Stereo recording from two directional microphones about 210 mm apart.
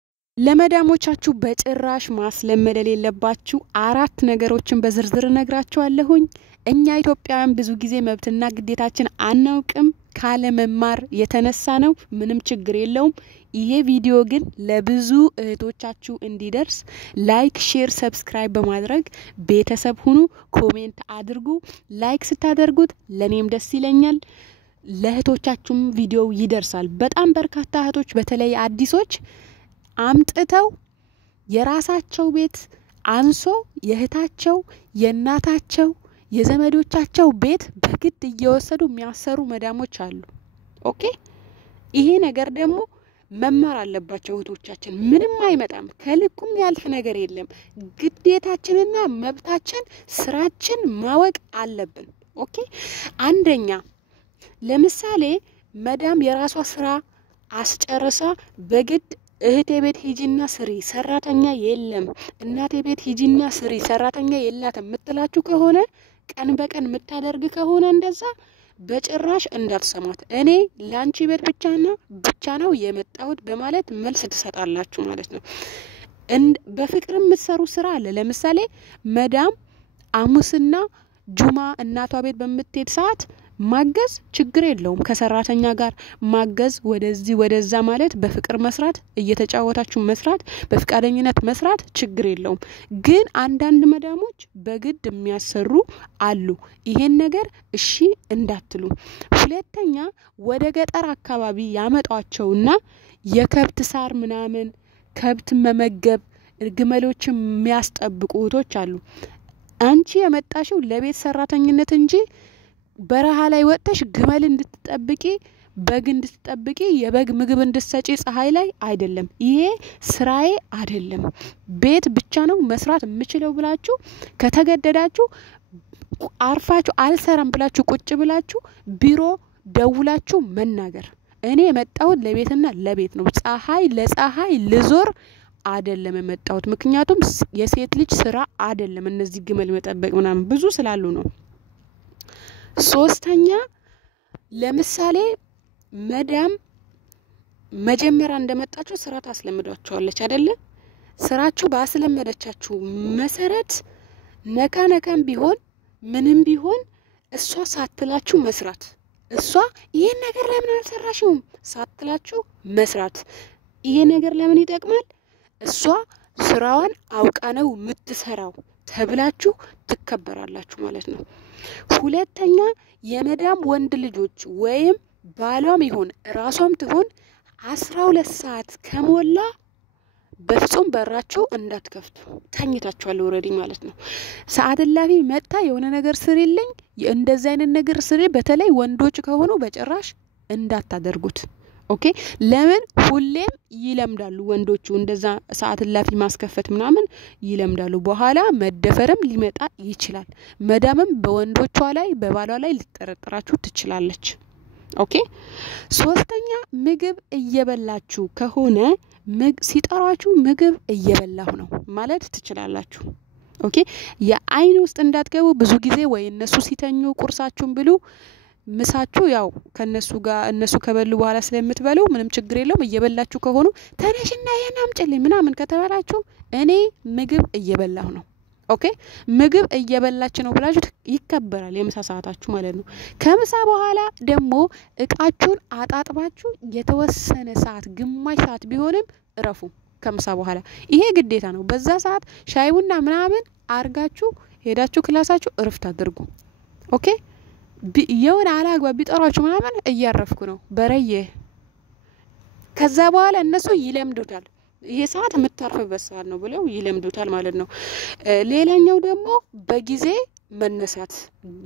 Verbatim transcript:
ለመዳሞቻችሁ በጭራሽ ማስለመድ የሌለባችሁ አራት ነገሮችን በዝርዝር ነግራችኋለሁኝ እኛ ኢትዮጵያውያን ብዙ ጊዜ መብትና ግዴታችን አናውቅም ካለ መማር የተነሳ ነው ምንም ችግር የለውም ይሄ ቪዲዮ ግን ለብዙ እህቶቻችሁ እንዲደርስ ላይክ ሼር ሰብስክራይብ በማድረግ ቤተሰብ ሁኑ ኮሜንት አድርጉ ላይክ ስታደርጉት ለኔም ደስ ይለኛል ለእህቶቻችሁም ቪዲዮ ይደርሳል በጣም በርካታ እህቶች በተለይ አዲሶች አምጥተው የራሳቸው ቤት አንሶ የህታቸው የናታቸው የዘመዶቻቸው ቤት በግድ እየወሰዱ የሚያሰሩ መዳሞች አሉ ኦኬ ይሄ ነገር ደግሞ መማር አለባቸው እህቶቻችን ምንም አይመጣም ከልኩም ያልፍ ነገር የለም ግዴታችንና መብታችን ስራችን ማወቅ አለብን ኦኬ አንደኛ ለምሳሌ መዳም የራሷ ስራ አስጨርሳ በግድ እህቴ ቤት ሂጂና ስሪ ሰራተኛ የለም እናቴ ቤት ሂጂና ስሪ ሰራተኛ የላትም ምትላችሁ ከሆነ ቀን በቀን ምታደርግ ከሆነ እንደዛ በጭራሽ እንዳትሰማት እኔ ላንቺ ቤት ብቻና ብቻ ነው የመጣሁት በማለት መልስ ትሰጣላችሁ ማለት ነው በፍቅር ምትሰሩ ስራ አለ ለምሳሌ መዳም አሙስና ጁማ እናቷ ቤት በመትሄድ ሰዓት ማገዝ ችግር የለውም ከሰራተኛ ጋር ማገዝ ወደዚህ ወደዛ ማለት በፍቅር መስራት እየተጫወታችሁ መስራት በፍቃደኝነት መስራት ችግር የለውም ግን አንዳንድ መዳሞች በግድ የሚያሰሩ አሉ ይሄን ነገር እሺ እንዳትሉ ሁለተኛ ወደ ገጠር አካባቢ ያመጣቸውና የከብት ሳር ምናምን ከብት መመገብ ግመሎችን የሚያስጠብቁ እህቶች አሉ አንቺ የመጣሽው ለቤት ሰራተኝነት እንጂ በረሃ ላይ ወጥተሽ ግመል እንድትጠብቂ በግ እንድትጠብቂ የበግ ምግብ እንድትሰጪ ፀሐይ ላይ አይደለም ይሄ ስራዬ አይደለም ቤት ብቻ ነው መስራት የምችለው ብላችሁ ከተገደዳችሁ አርፋችሁ አልሰራም ብላችሁ ቁጭ ብላችሁ ቢሮ ደውላችሁ መናገር እኔ የመጣሁት ለቤትና ለቤት ነው ፀሐይ ለፀሐይ ልዞር አይደለም የመጣሁት ምክንያቱም የሴት ልጅ ስራ አይደለም እነዚህ ግመል መጠበቅ ምናምን ብዙ ስላሉ ነው ሶስተኛ ለምሳሌ መዳም መጀመሪያ እንደመጣችሁ ስራ ታስለምዷቸዋለች አይደለ ስራችሁ ባስለመደቻችሁ መሰረት ነካ ነካም ቢሆን ምንም ቢሆን እሷ ሳትላችሁ መስራት እሷ ይሄን ነገር ለምን አልሰራሽም ሳትላችሁ መስራት ይሄ ነገር ለምን ይጠቅማል እሷ ስራዋን አውቃ ነው ምትሰራው ተብላችሁ ተከበራላችሁ ማለት ነው ሁለተኛ የመዳም ወንድ ልጆች ወይም ባሏም ይሁን ራሷም ትሆን አስራ ሁለት ሰዓት ከሞላ በፍጹም በራቸው እንዳትከፍቱ ታኝታችኋል ኦሬዲ ማለት ነው ሰዓት ላፊ መጣ የሆነ ነገር ስሪልኝ እንደዛ አይነት ነገር ስሪ በተለይ ወንዶች ከሆኑ በጭራሽ እንዳታደርጉት ኦኬ ለምን ሁሌም ይለምዳሉ ወንዶቹ እንደዛ ሰዓት ላፊ ማስከፈት ምናምን ይለምዳሉ በኋላ መደፈርም ሊመጣ ይችላል መዳምም በወንዶቿ ላይ በባሏ ላይ ልትጠረጥራችሁ ትችላለች ኦኬ ሶስተኛ ምግብ እየበላችሁ ከሆነ ሲጠራችሁ ምግብ እየበላሁ ነው ማለት ትችላላችሁ ኦኬ የአይን ውስጥ እንዳትገቡ ብዙ ጊዜ ወይ እነሱ ሲተኙ ቁርሳችሁን ብሉ ምሳችሁ ያው ከነሱ ጋር እነሱ ከበሉ በኋላ ስለምትበሉ ምንም ችግር የለውም እየበላችሁ ከሆኑ ተነሽና የናምጭልኝ ምናምን ከተባላችሁ እኔ ምግብ እየበላሁ ነው ኦኬ ምግብ እየበላች ነው ብላችሁ ይከበራል የምሳ ሰዓታችሁ ማለት ነው ከምሳ በኋላ ደግሞ እቃችሁን አጣጥባችሁ የተወሰነ ሰዓት ግማሽ ሰዓት ቢሆንም እረፉ ከምሳ በኋላ ይሄ ግዴታ ነው በዛ ሰዓት ሻይውና ምናምን አርጋችሁ ሄዳችሁ ክላሳችሁ እረፍት አድርጉ ኦኬ የሆነ አላግባብ ቢጠራችሁ ምናምን እያረፍኩ ነው በረየ ከዛ በኋላ እነሱ ይለምዱታል ይሄ ሰዓት ምታርፈበት ሰዓት ነው ብለው ይለምዱታል ማለት ነው ሌላኛው ደግሞ በጊዜ መነሳት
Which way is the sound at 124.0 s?
50° right (ahead or behind).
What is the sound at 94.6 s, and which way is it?
Speech, 45° right (ahead or behind).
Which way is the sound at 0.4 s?
45° right (ahead or behind).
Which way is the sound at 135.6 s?
45° right (ahead or behind).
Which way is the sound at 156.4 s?
35° right (ahead or behind).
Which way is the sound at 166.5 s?
45° right (ahead or behind).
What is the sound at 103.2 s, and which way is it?
A woman's voice, 50° right (ahead or behind).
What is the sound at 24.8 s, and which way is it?
A woman's voice, 45° right (ahead or behind).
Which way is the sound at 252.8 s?
50° right (ahead or behind).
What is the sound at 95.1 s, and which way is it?
A woman's voice, 40° right (ahead or behind).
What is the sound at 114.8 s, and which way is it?
A woman's voice, 40° right (ahead or behind).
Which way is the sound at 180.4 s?
55° right (ahead or behind).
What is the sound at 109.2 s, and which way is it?
Speech, 55° right (ahead or behind).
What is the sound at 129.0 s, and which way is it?
Speech, 55° right (ahead or behind).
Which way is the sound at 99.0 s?
55° right (ahead or behind).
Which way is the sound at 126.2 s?
35° right (ahead or behind).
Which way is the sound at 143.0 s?
45° right (ahead or behind).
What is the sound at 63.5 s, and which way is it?
Speech, 50° right (ahead or behind).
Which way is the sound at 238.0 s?
50° right (ahead or behind).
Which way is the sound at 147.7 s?
45° right (ahead or behind).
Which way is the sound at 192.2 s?
50° right (ahead or behind).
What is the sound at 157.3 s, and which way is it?
A woman's voice, 45° right (ahead or behind).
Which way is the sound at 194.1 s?
35° right (ahead or behind).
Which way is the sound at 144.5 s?
55° right (ahead or behind).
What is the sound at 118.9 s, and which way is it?
A woman's voice, 40° right (ahead or behind).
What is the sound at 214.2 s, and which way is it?
Speech, 40° right (ahead or behind).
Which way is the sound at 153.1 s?
40° right (ahead or behind).